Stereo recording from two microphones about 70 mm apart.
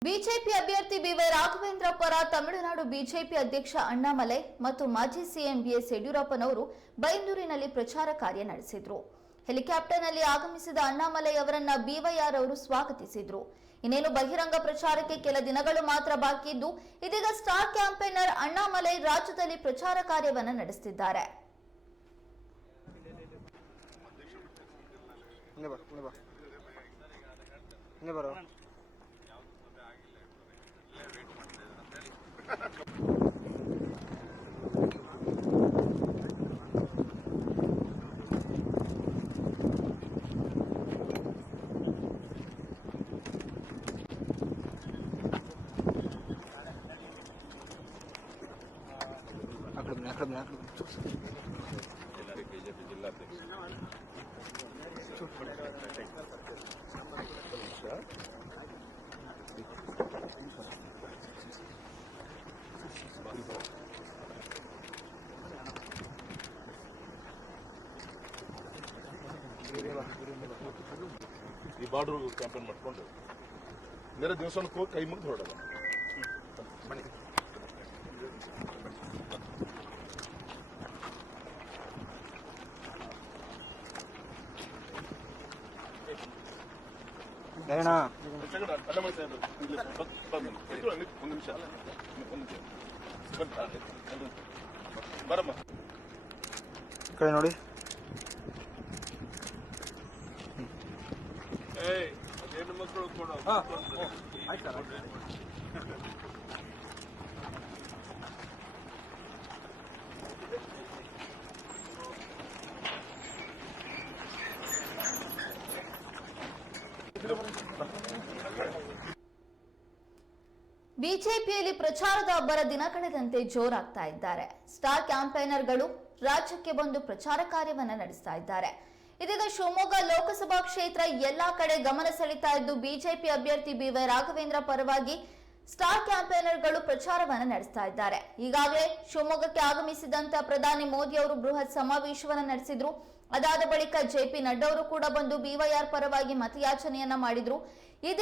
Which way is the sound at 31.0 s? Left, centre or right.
Right.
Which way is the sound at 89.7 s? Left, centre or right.
Centre.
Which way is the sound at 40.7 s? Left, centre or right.
Right.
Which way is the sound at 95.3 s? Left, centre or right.
Centre.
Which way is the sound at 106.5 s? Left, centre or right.
Left.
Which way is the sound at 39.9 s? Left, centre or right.
Right.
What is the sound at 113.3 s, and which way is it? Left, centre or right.
Train, right.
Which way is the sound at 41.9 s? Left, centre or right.
Right.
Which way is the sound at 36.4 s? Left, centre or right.
Right.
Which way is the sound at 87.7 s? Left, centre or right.
Centre.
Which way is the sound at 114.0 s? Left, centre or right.
Right.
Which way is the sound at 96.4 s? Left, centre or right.
Right.